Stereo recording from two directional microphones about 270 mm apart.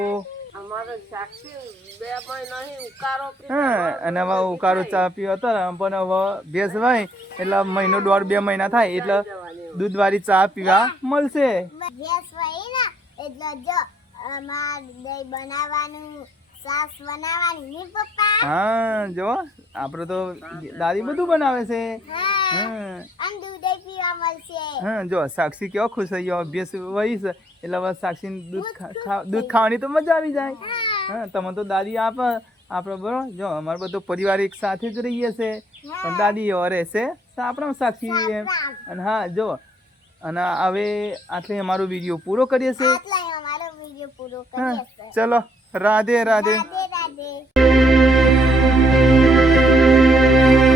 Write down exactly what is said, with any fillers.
હા અને હવે ઉકાળો ચા પીવો હતો પણ હવે ભેંસ હોય એટલે મહિનો દોઢ બે મહિના થાય એટલે દૂધ વાળી ચા પીવા મળશે. હા જો આપડે તો દાદી બધું બનાવે છે. હા જો સાક્ષી કેવો ખુશ થઈ ગયો ભેંસ વહી છે એટલે હવે સાક્ષી દૂધ દૂધ ખાવાની તો મજા આવી જાય. હા તમે તો દાદી આપે આપડે બરોબર જો અમારો બધો પરિવાર એક સાથે જ રહીએ છે પણ દાદી રહેશે આપણા સાક્ષી એમ. અને હા જો અને હવે આટલે અમારો વિડીયો પૂરો કરીએ છીએ. ચલો રાધે રાધે.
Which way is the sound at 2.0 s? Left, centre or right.
Centre.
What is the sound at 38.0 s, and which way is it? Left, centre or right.
A child's voice, centre.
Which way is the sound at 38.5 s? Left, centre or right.
Centre.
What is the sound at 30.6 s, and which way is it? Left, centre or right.
A child's voice, centre.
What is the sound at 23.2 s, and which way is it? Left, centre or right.
A child's voice, centre.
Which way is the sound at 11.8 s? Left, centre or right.
Centre.